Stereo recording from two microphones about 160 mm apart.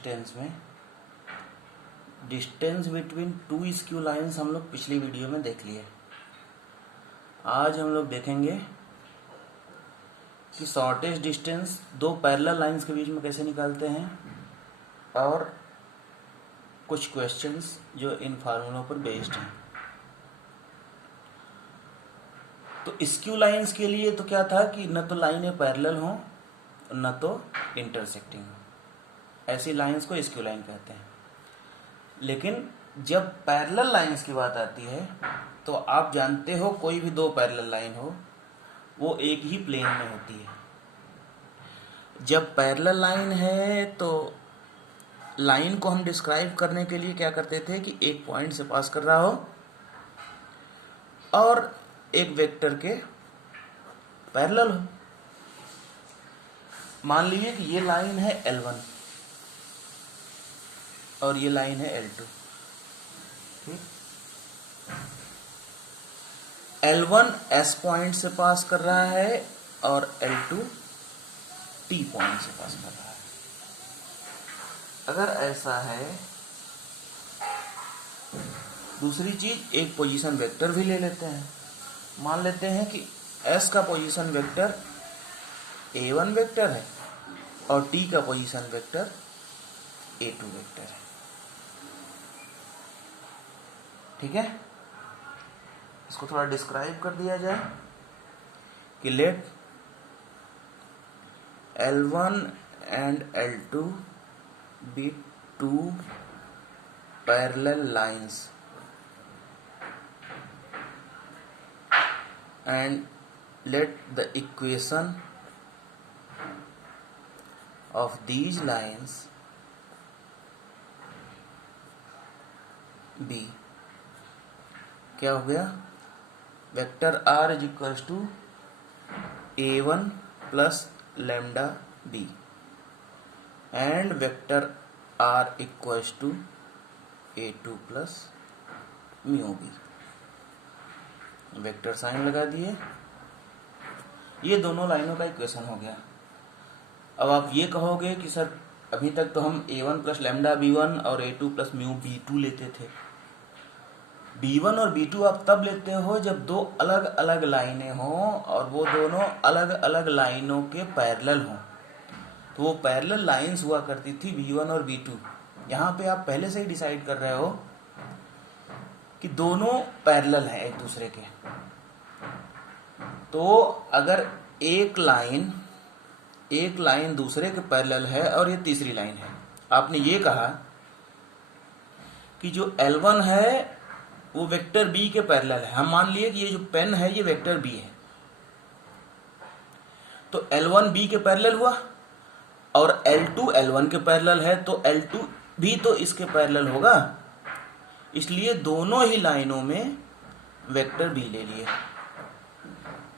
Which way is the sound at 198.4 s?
15° left (ahead or behind).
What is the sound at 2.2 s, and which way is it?
Speech, 15° left (ahead or behind).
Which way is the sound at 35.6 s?
15° left (ahead or behind).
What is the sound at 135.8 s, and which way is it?
Speech, 20° left (ahead or behind).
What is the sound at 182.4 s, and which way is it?
A man's voice, 15° left (ahead or behind).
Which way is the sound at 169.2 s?
25° left (ahead or behind).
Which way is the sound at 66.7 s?
20° left (ahead or behind).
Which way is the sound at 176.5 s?
20° left (ahead or behind).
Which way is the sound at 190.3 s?
15° left (ahead or behind).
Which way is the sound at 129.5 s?
20° left (ahead or behind).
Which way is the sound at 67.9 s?
25° left (ahead or behind).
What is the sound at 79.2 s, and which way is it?
Speech, 20° left (ahead or behind).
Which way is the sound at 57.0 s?
20° left (ahead or behind).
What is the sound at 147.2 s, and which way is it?
Speech, 15° left (ahead or behind).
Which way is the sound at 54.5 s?
15° left (ahead or behind).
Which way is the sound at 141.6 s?
20° left (ahead or behind).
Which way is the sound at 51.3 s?
25° left (ahead or behind).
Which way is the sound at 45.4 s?
25° left (ahead or behind).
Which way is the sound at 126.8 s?
20° left (ahead or behind).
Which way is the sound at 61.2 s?
20° left (ahead or behind).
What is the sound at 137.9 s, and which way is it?
Speech, 25° left (ahead or behind).